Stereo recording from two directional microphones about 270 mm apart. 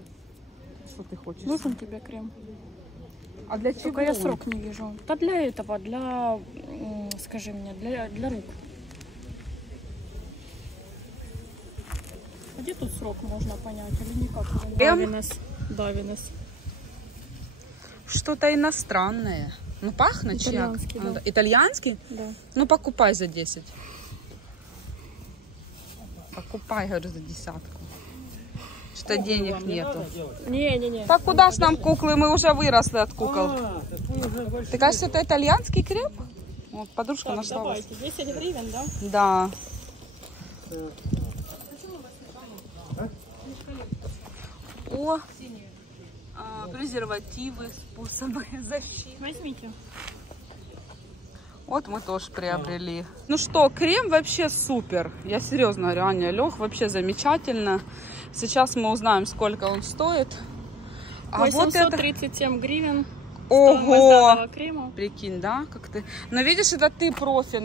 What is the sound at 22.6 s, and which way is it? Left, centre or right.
A woman's voice, centre.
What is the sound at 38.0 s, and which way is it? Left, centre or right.
A woman's voice, right.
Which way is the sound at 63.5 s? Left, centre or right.
Centre.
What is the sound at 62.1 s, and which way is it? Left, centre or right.
Speech, right.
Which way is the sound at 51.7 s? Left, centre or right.
Centre.